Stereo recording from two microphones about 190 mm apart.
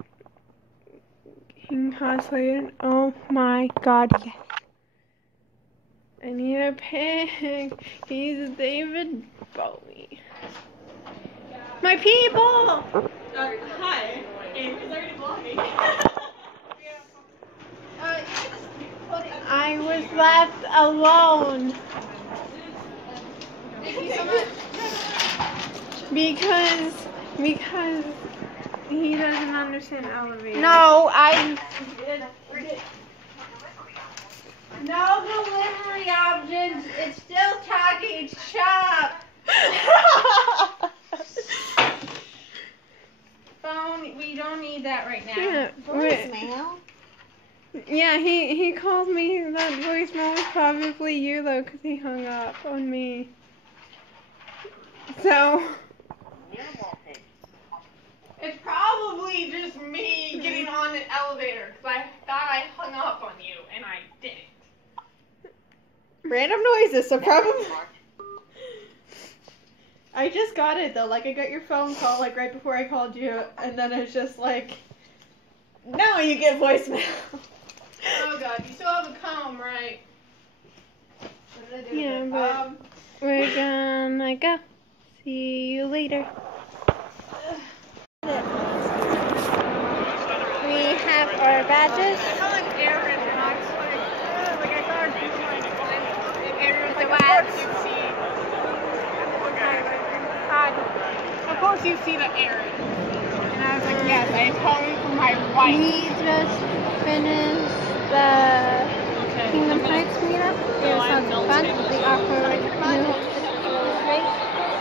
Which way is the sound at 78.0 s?
55° left (ahead or behind).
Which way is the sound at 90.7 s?
20° left (ahead or behind).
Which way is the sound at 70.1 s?
65° left (ahead or behind).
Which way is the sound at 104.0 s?
10° left (ahead or behind).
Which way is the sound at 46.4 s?
30° left (ahead or behind).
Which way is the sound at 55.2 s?
55° left (ahead or behind).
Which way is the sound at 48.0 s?
60° left (ahead or behind).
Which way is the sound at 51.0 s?
60° left (ahead or behind).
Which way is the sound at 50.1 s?
55° left (ahead or behind).